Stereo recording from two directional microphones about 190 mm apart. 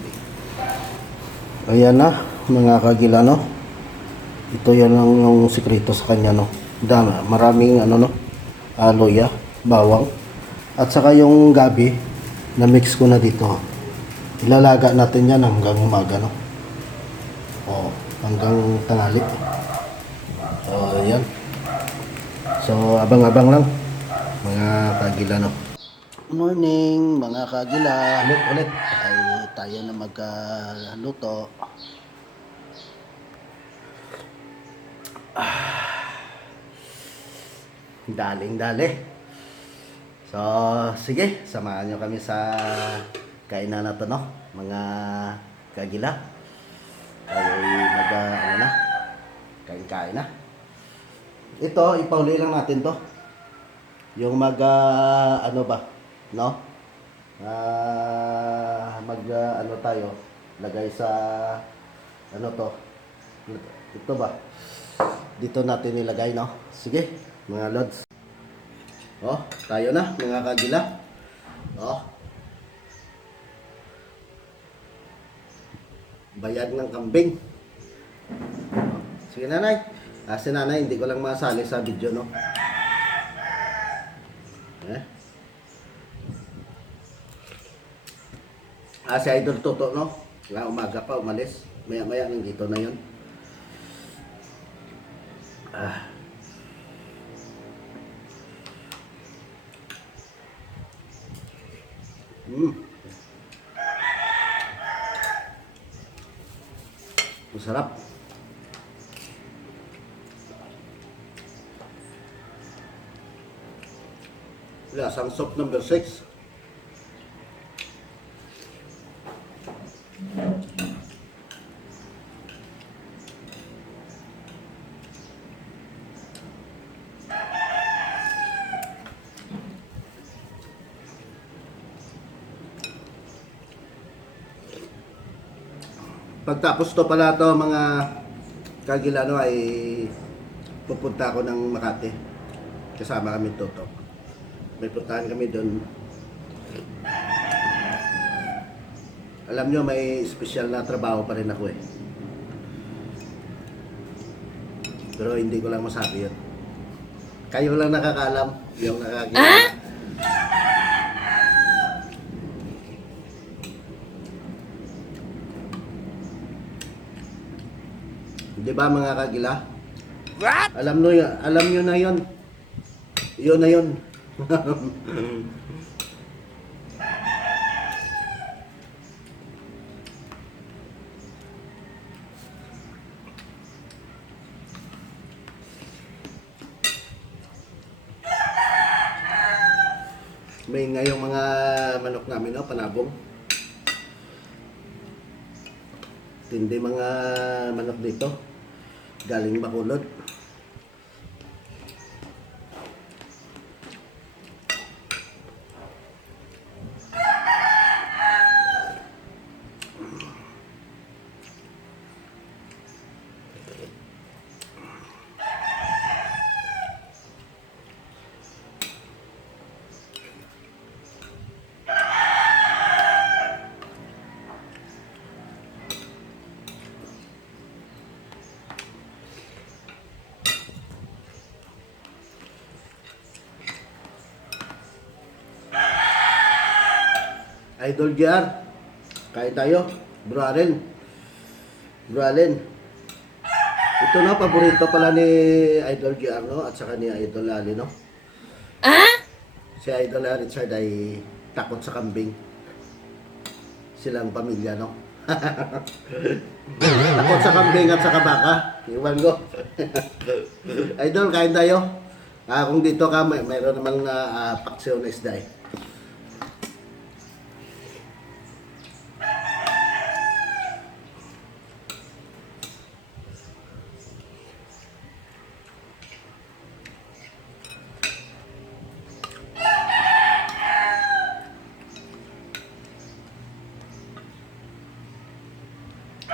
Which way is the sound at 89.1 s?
5° right (ahead or behind).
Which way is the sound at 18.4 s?
25° left (ahead or behind).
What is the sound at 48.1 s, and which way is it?
Crowing, 10° right (ahead or behind).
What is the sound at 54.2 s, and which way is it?
Speech, 35° right (ahead or behind).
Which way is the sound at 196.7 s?
5° right (ahead or behind).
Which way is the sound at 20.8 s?
25° left (ahead or behind).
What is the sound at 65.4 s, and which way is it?
Speech, 20° right (ahead or behind).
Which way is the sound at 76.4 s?
Centre (ahead or behind).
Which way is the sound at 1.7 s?
15° left (ahead or behind).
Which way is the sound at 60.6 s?
10° right (ahead or behind).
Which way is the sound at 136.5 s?
Centre (ahead or behind).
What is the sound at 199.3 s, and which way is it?
Speech, centre (ahead or behind).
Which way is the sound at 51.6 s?
15° right (ahead or behind).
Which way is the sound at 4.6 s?
15° left (ahead or behind).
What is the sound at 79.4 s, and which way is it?
Speech, centre (ahead or behind).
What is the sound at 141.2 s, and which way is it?
Speech, centre (ahead or behind).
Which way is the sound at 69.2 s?
Centre (ahead or behind).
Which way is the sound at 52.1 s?
30° right (ahead or behind).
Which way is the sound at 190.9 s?
Centre (ahead or behind).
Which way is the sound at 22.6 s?
10° left (ahead or behind).